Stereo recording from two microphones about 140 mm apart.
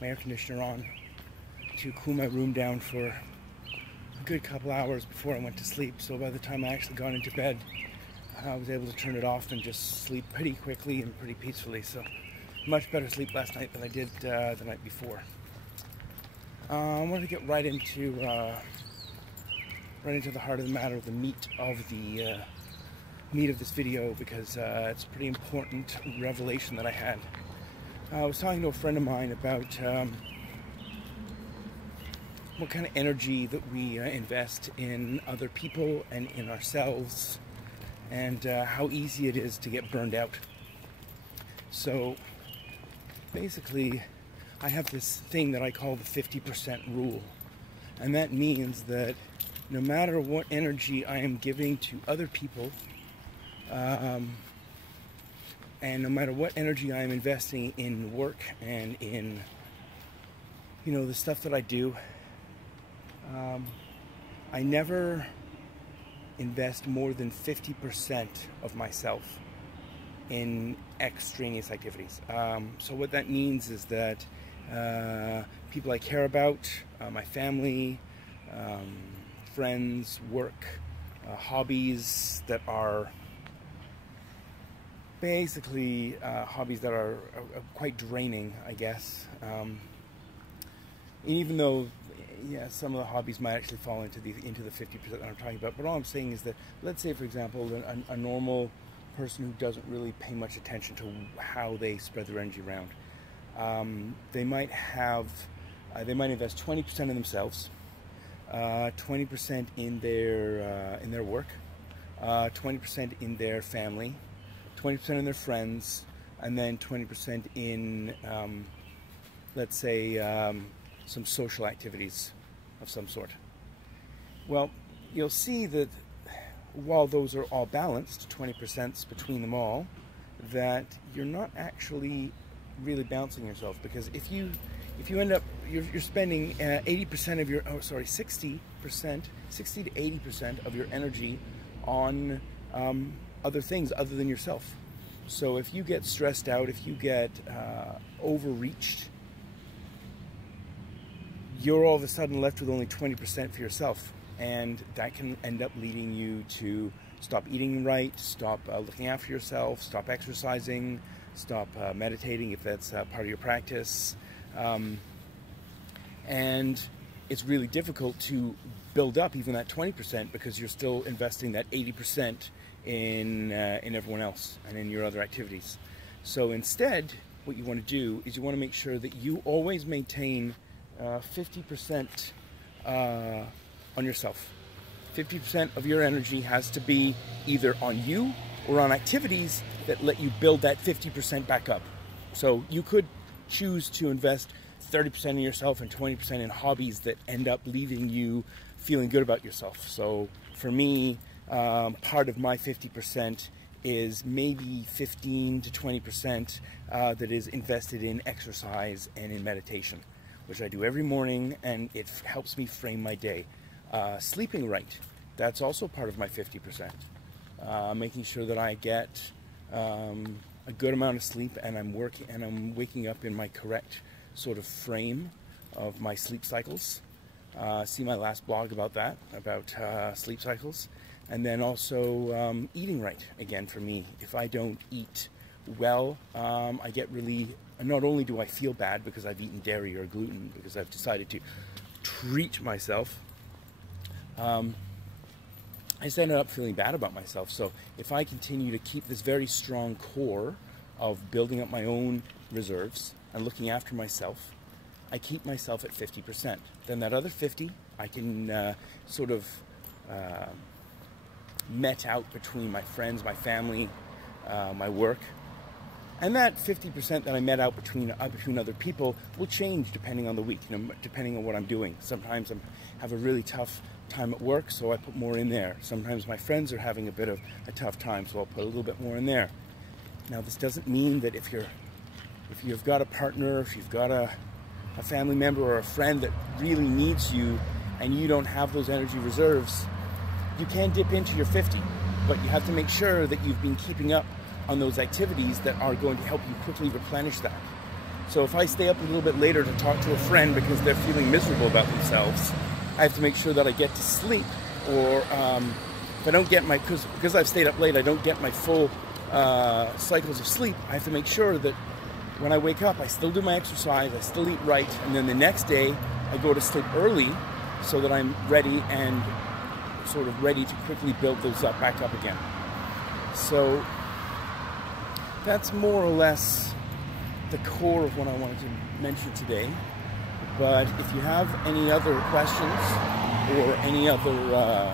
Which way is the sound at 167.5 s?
30° left (ahead or behind).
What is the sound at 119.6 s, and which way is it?
Speech, 25° left (ahead or behind).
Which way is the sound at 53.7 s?
30° left (ahead or behind).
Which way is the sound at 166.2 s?
25° left (ahead or behind).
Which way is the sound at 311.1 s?
35° left (ahead or behind).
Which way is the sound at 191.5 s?
30° left (ahead or behind).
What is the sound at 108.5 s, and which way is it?
Speech, 25° left (ahead or behind).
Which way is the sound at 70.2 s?
20° left (ahead or behind).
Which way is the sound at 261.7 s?
30° left (ahead or behind).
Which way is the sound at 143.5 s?
25° left (ahead or behind).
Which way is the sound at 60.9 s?
30° left (ahead or behind).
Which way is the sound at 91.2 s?
25° left (ahead or behind).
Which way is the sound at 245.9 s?
35° left (ahead or behind).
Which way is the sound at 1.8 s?
25° left (ahead or behind).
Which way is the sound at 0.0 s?
20° left (ahead or behind).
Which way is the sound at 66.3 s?
20° left (ahead or behind).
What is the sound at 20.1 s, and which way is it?
Speech, 30° left (ahead or behind).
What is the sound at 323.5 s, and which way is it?
Speech, 25° left (ahead or behind).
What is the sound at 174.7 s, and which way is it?
Speech, 25° left (ahead or behind).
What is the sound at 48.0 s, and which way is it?
Speech, 25° left (ahead or behind).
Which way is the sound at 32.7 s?
25° left (ahead or behind).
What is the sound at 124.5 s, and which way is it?
Speech, 30° left (ahead or behind).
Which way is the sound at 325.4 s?
30° left (ahead or behind).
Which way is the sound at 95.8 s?
30° left (ahead or behind).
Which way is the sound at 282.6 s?
30° left (ahead or behind).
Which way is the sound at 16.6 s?
30° left (ahead or behind).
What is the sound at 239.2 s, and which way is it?
Speech, 25° left (ahead or behind).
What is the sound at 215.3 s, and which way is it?
Speech, 30° left (ahead or behind).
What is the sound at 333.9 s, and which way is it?
Speech, 30° left (ahead or behind).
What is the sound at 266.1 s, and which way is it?
Speech, 30° left (ahead or behind).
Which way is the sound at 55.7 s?
20° left (ahead or behind).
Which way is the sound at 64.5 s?
20° left (ahead or behind).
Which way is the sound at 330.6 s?
30° left (ahead or behind).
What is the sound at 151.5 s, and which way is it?
Speech, 25° left (ahead or behind).